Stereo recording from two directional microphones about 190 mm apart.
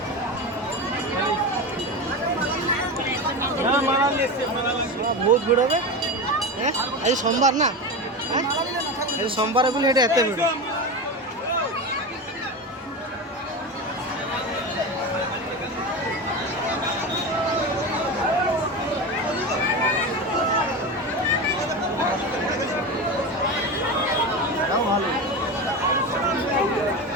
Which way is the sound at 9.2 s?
25° right (ahead or behind).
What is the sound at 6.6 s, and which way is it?
Speech, 40° right (ahead or behind).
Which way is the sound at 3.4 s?
10° right (ahead or behind).